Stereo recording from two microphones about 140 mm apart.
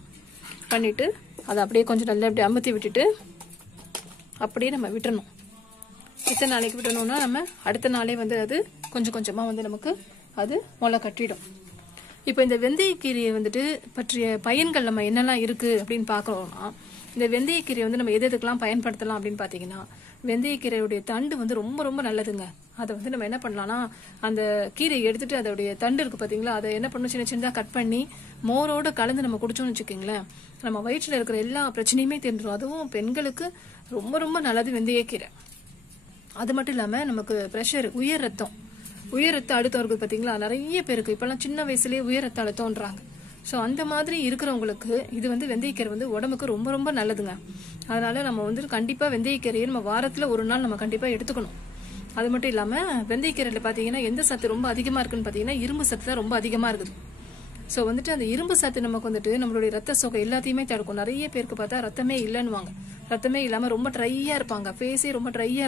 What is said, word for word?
பண்ணிவிட்டு அதை அப்படியே கொஞ்சம் நல்லா அப்படியே அமுத்தி விட்டுட்டு அப்படியே நம்ம விட்டுறணும். எத்தனை நாளைக்கு விடணும்னா நம்ம அடுத்த நாளே வந்து அது கொஞ்சம் கொஞ்சமாக வந்து நமக்கு அது முளை கட்டிடும். இப்போ இந்த வெந்தயக்கீரையை வந்துட்டு பற்றிய பயன்கள் நம்ம என்னெல்லாம் இருக்குது அப்படின்னு பார்க்குறோம்னா, இந்த வெந்தயக்கீரையை வந்து நம்ம எது எதுக்கெல்லாம் பயன்படுத்தலாம் அப்படின்னு பார்த்தீங்கன்னா, வெந்தயக்கீரையுடைய தண்டு வந்து ரொம்ப ரொம்ப நல்லதுங்க. அதை வந்து நம்ம என்ன பண்ணலாம்னா, அந்த கீரையை எடுத்துட்டு அதோடைய தண்டு இருக்கு பார்த்தீங்களா, அதை என்ன பண்ணணும், சின்ன சின்னதாக கட் பண்ணி மோரோடு கலந்து நம்ம குடிச்சோம்னு வச்சுக்கோங்களேன், நம்ம வயிற்றில் இருக்கிற எல்லா பிரச்சனையுமே தெரிஞ்சிடும். அதுவும் பெண்களுக்கு ரொம்ப ரொம்ப நல்லது வெந்தயக்கீரை. அது மட்டும் இல்லாமல் நமக்கு ப்ரெஷர், உயர் ரத்தம் உயர் ரத்த அழுத்தம் இருக்குது பார்த்தீங்களா, நிறைய பேருக்கு இப்போல்லாம் சின்ன வயசுலேயே உயர் ரத்த அழுத்தம்ன்றாங்க. ஸோ அந்த மாதிரி இருக்கிறவங்களுக்கு இது வந்து வெந்தயக்கீரை வந்து உடம்புக்கு ரொம்ப ரொம்ப நல்லதுங்க. அதனால நம்ம வந்து கண்டிப்பாக வெந்தயக்கீரையை நம்ம வாரத்தில் ஒரு நாள் நம்ம கண்டிப்பாக எடுத்துக்கணும். அது மட்டும் இல்லாமல் வெந்தயக்கீரையில் பார்த்தீங்கன்னா எந்த சத்து ரொம்ப அதிகமாக இருக்குன்னு பார்த்தீங்கன்னா இரும்பு சத்து தான் ரொம்ப அதிகமாக இருக்குது. ஸோ வந்துட்டு அந்த இரும்பு சத்து நமக்கு வந்துட்டு நம்மளுடைய ரத்த சோகை எல்லாத்தையுமே தடுக்கும். நிறைய பேருக்கு பார்த்தா ரத்தமே இல்லைன்னுவாங்க, ரத்தமே இல்லாமல் ரொம்ப ட்ரையாக இருப்பாங்க, ஃபேஸே ரொம்ப ட்ரையாக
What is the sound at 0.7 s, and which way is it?
A woman's voice, 10° left (ahead or behind).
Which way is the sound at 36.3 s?
15° left (ahead or behind).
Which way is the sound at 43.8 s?
15° left (ahead or behind).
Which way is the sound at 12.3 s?
20° left (ahead or behind).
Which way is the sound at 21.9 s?
10° left (ahead or behind).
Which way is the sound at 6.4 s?
10° left (ahead or behind).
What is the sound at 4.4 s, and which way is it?
A woman's voice, 10° left (ahead or behind).